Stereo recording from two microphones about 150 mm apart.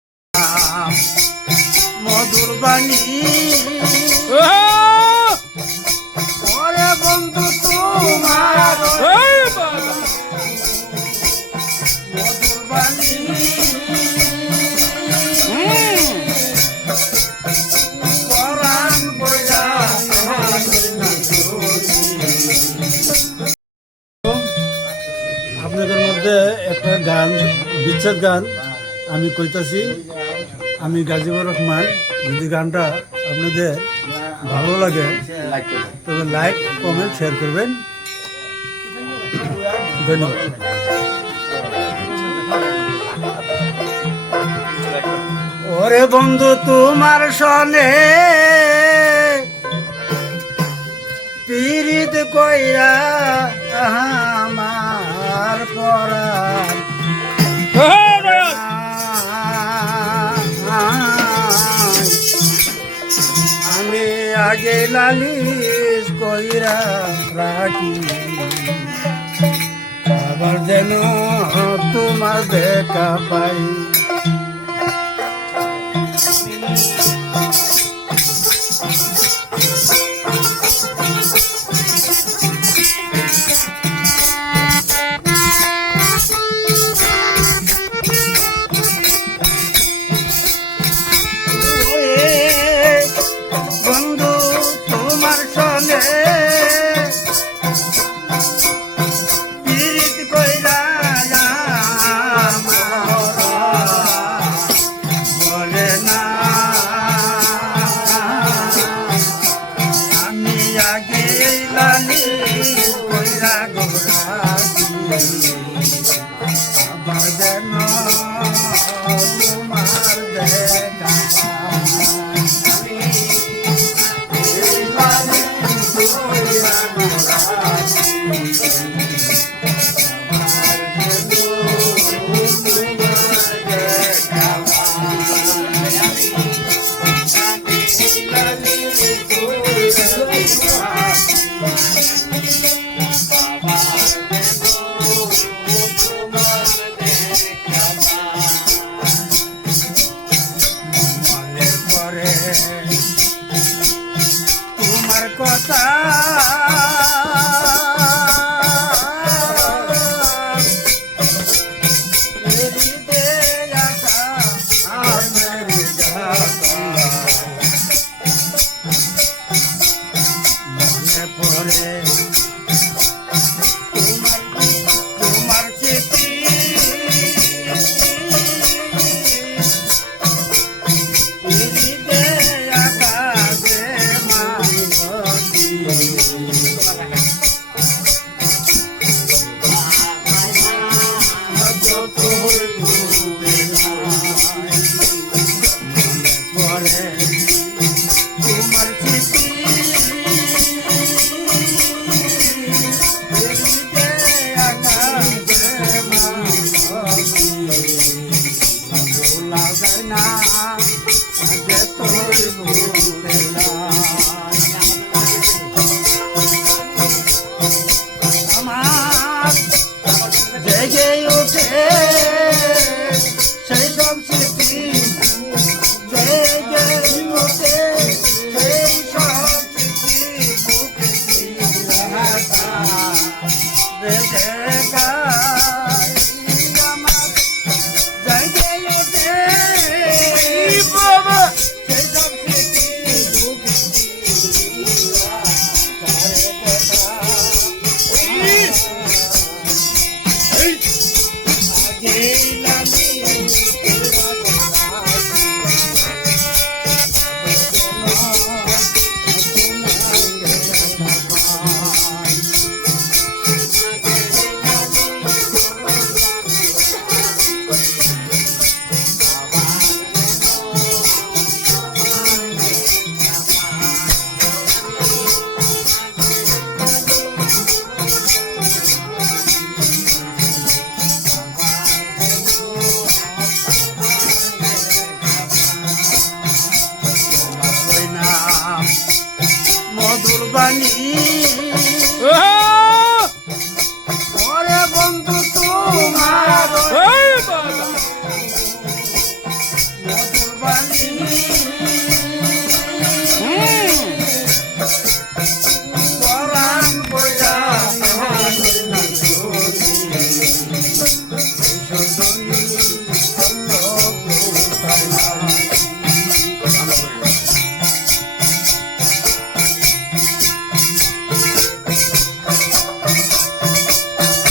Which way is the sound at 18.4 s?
Centre (ahead or behind).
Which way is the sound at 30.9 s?
Centre (ahead or behind).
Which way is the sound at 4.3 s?
10° left (ahead or behind).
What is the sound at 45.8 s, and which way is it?
Speech, 5° left (ahead or behind).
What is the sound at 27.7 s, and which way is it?
Music, 40° right (ahead or behind).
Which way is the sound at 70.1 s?
55° right (ahead or behind).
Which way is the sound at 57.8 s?
5° left (ahead or behind).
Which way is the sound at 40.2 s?
35° right (ahead or behind).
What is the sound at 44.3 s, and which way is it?
Music, 15° left (ahead or behind).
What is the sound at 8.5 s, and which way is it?
Music, 20° left (ahead or behind).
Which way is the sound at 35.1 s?
45° right (ahead or behind).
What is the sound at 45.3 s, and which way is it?
Music, 25° right (ahead or behind).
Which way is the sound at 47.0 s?
5° left (ahead or behind).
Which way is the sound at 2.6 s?
5° left (ahead or behind).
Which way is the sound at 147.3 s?
30° right (ahead or behind).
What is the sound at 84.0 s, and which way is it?
Music, centre (ahead or behind).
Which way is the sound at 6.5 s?
10° left (ahead or behind).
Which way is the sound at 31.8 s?
40° right (ahead or behind).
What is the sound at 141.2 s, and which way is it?
Music, 35° right (ahead or behind).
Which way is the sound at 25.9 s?
Centre (ahead or behind).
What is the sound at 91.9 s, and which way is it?
Music, 15° left (ahead or behind).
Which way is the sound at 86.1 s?
20° left (ahead or behind).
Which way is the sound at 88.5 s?
25° right (ahead or behind).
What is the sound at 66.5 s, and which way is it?
Music, 15° left (ahead or behind).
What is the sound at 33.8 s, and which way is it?
Music, 25° right (ahead or behind).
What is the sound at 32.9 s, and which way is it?
Speech, 40° right (ahead or behind).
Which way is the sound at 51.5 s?
Centre (ahead or behind).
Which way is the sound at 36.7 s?
40° right (ahead or behind).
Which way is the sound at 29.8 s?
30° right (ahead or behind).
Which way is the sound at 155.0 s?
Centre (ahead or behind).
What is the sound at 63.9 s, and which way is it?
Music, 5° left (ahead or behind).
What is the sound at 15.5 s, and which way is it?
Music, 15° left (ahead or behind).